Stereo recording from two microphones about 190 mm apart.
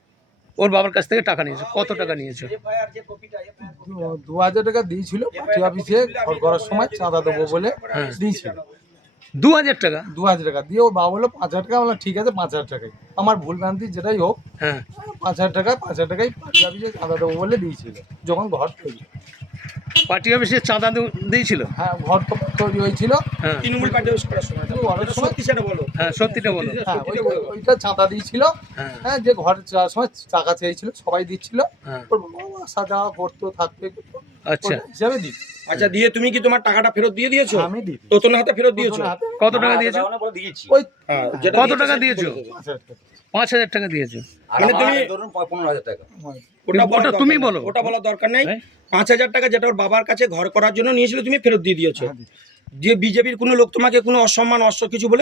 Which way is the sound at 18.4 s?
25° right (ahead or behind).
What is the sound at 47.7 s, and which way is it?
A man's voice, 50° right (ahead or behind).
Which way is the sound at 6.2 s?
25° right (ahead or behind).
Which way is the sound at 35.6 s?
65° right (ahead or behind).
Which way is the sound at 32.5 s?
30° right (ahead or behind).